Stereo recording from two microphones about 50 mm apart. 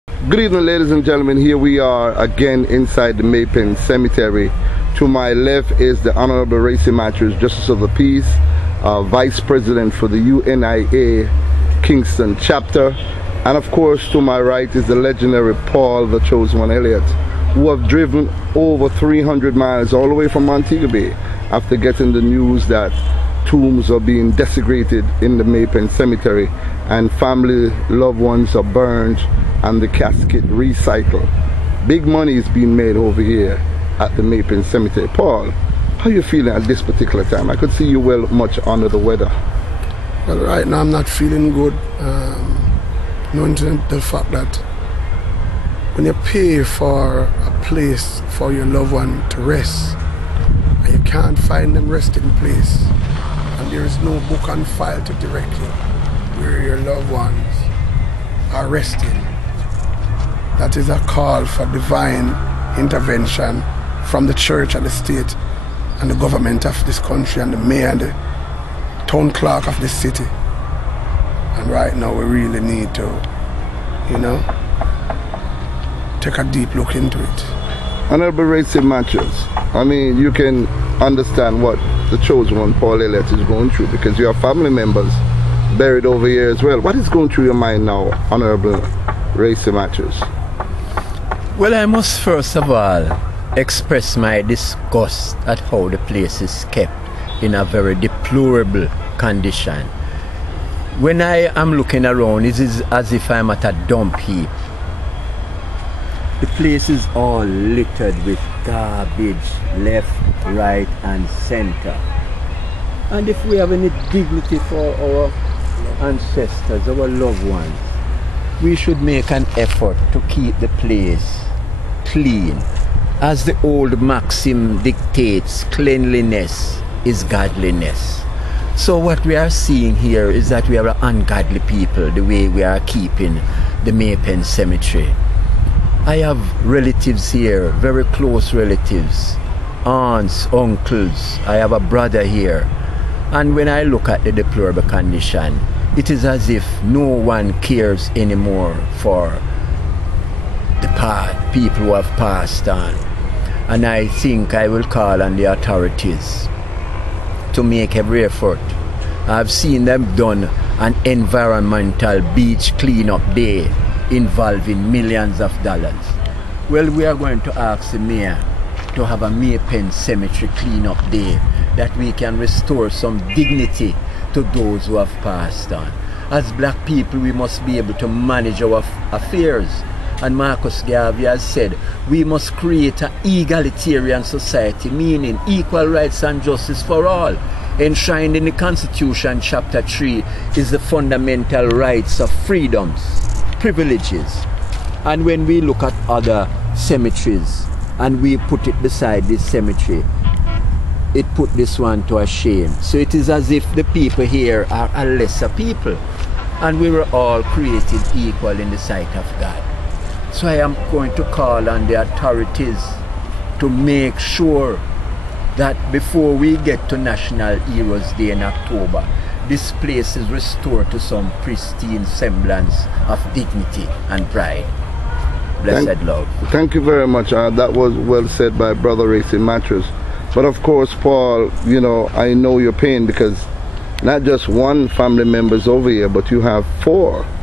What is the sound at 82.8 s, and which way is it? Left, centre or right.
Speech, right.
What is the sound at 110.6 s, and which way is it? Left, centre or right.
Speech, right.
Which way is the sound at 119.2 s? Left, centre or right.
Centre.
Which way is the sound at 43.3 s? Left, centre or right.
Centre.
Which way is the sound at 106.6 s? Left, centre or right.
Right.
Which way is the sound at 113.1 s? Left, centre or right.
Right.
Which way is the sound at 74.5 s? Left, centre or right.
Right.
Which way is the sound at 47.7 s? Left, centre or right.
Centre.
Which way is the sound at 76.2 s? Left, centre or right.
Centre.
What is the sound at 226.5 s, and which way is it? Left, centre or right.
Speech, right.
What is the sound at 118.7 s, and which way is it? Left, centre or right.
Speech, right.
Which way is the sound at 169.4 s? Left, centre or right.
Centre.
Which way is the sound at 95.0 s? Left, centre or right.
Centre.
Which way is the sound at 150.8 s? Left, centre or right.
Centre.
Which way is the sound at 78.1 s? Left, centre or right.
Centre.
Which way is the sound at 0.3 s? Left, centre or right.
Right.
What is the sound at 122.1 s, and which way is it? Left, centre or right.
Speech, centre.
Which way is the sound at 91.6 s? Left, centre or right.
Centre.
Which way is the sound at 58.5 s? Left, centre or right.
Centre.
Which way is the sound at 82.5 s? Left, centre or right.
Centre.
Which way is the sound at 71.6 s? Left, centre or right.
Centre.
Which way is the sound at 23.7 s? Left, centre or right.
Right.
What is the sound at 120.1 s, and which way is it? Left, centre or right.
Speech, left.